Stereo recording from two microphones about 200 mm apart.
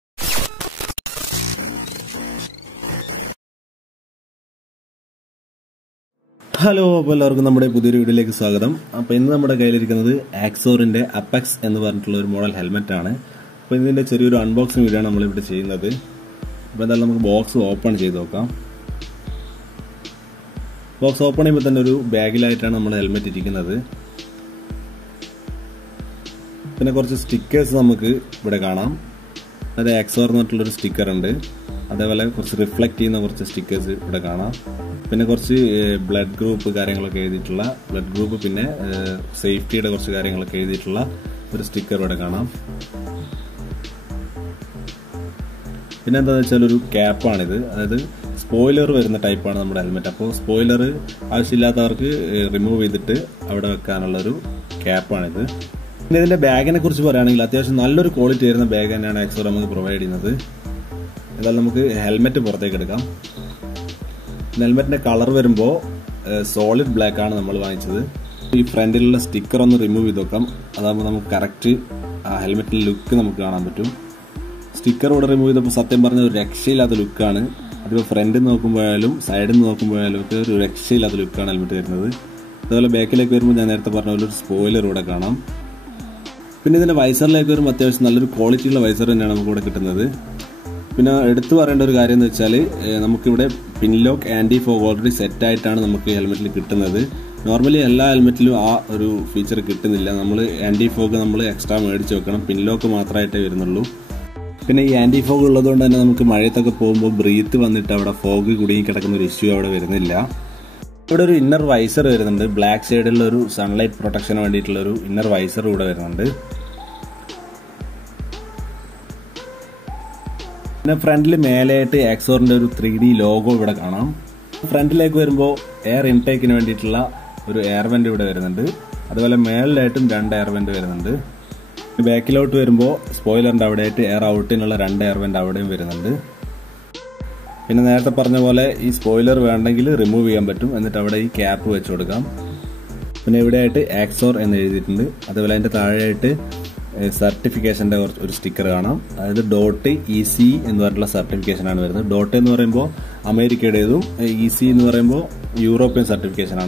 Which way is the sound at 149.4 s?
35° right (ahead or behind).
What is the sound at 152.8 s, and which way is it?
Speech, 40° right (ahead or behind).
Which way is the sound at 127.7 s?
35° right (ahead or behind).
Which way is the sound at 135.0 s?
35° right (ahead or behind).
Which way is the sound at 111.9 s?
Centre (ahead or behind).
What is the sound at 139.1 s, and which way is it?
Speech, 40° right (ahead or behind).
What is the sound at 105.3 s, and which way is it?
A man's voice, 30° right (ahead or behind).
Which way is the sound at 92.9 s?
35° right (ahead or behind).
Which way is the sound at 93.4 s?
5° right (ahead or behind).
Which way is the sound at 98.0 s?
35° right (ahead or behind).